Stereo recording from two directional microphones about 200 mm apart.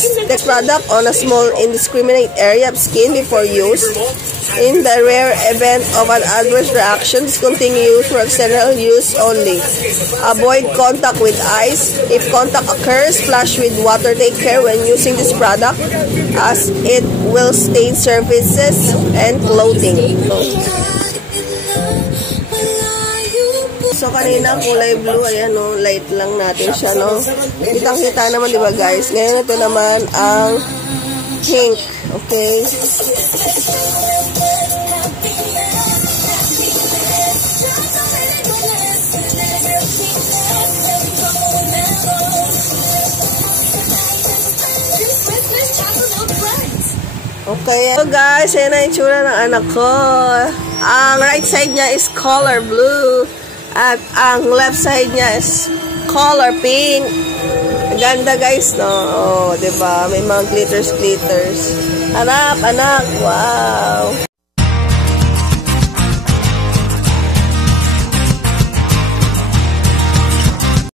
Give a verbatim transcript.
the product on a small indiscriminate area of skin before use. In the rare event of an adverse reaction, discontinue use for external use only. Avoid contact with eyes. If contact occurs, flush with water. Take care when using this product as it will stain surfaces and clothing. So, kanina kulay blue, ayan no, light lang natin siya, no. Kitang-kita naman, di ba guys? Ngayon ito naman ang pink, okay? Okay, so guys, ayan na yung tsura ng anak ko. Ang right side niya is color blue. At ang left side niya is color pink. Ganda guys, no? Oh, diba? May mga glitters, glitters. Anak, anak. Wow.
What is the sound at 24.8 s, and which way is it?
Speech, 35° left (ahead or behind).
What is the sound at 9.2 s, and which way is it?
Speech, centre (ahead or behind).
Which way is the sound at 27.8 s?
15° left (ahead or behind).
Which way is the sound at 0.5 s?
5° left (ahead or behind).